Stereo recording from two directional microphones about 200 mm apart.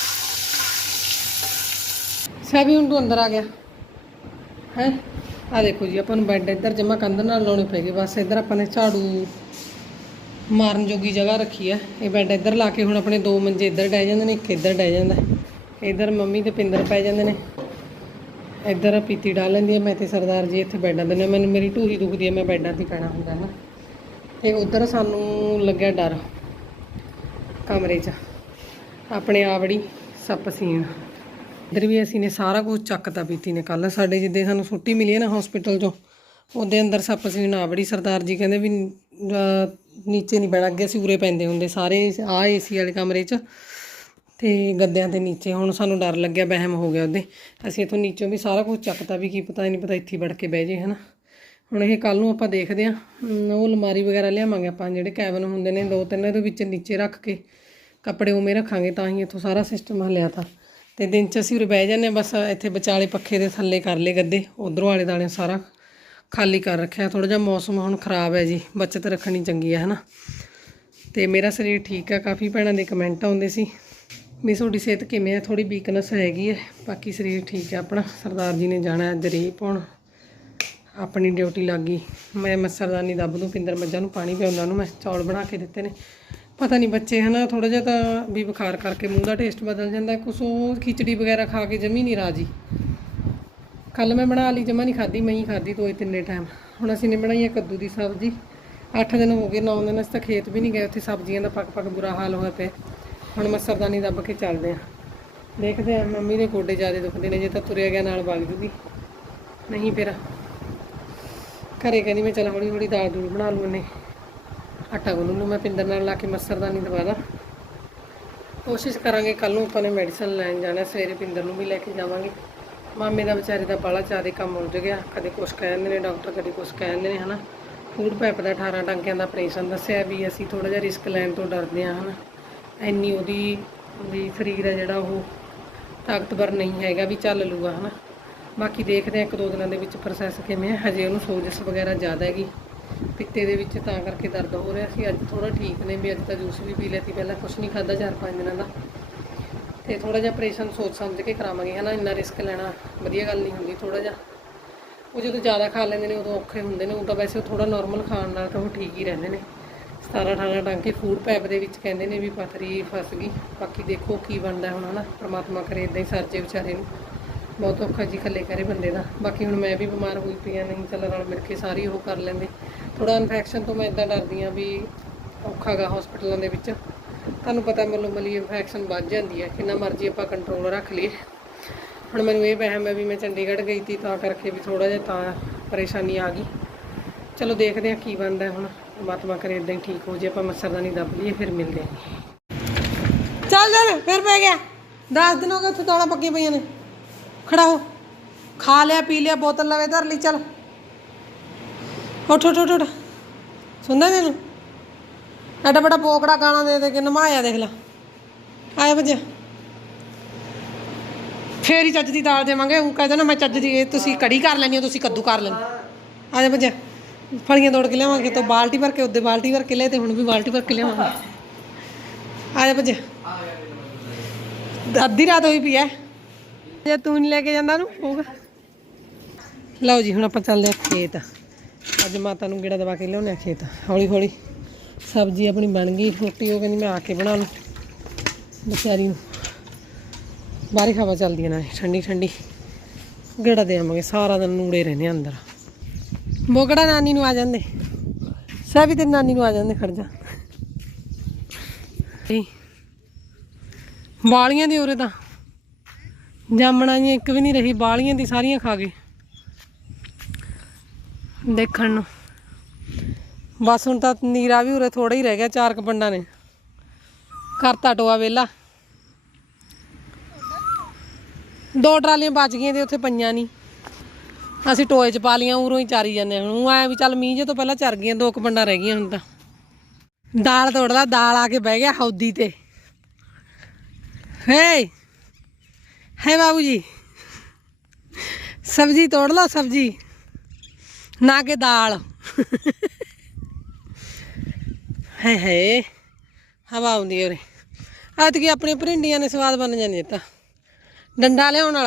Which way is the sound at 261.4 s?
Centre (ahead or behind).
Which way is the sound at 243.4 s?
10° right (ahead or behind).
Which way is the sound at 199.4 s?
15° right (ahead or behind).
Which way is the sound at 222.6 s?
5° right (ahead or behind).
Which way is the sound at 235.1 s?
30° right (ahead or behind).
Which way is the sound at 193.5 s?
10° right (ahead or behind).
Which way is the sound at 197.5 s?
5° right (ahead or behind).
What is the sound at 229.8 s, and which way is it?
Speech, centre (ahead or behind).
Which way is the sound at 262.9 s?
25° right (ahead or behind).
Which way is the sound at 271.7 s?
5° left (ahead or behind).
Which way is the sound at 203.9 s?
5° right (ahead or behind).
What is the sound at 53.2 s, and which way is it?
Speech, 25° right (ahead or behind).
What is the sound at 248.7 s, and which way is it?
Speech, 5° right (ahead or behind).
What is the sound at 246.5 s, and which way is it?
Speech, centre (ahead or behind).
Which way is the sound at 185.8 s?
Centre (ahead or behind).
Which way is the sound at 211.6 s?
5° left (ahead or behind).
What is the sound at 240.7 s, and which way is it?
Speech, 20° right (ahead or behind).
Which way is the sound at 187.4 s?
5° right (ahead or behind).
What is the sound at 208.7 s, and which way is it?
Speech, centre (ahead or behind).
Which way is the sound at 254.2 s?
5° right (ahead or behind).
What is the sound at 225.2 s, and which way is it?
Speech, 5° right (ahead or behind).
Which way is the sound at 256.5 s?
10° right (ahead or behind).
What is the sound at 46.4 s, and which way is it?
A woman's voice, centre (ahead or behind).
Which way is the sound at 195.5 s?
20° right (ahead or behind).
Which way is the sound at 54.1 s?
5° right (ahead or behind).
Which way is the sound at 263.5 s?
5° right (ahead or behind).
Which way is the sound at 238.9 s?
25° right (ahead or behind).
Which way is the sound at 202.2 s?
Centre (ahead or behind).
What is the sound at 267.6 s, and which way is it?
Speech, 5° left (ahead or behind).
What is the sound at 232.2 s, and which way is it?
Speech, 5° right (ahead or behind).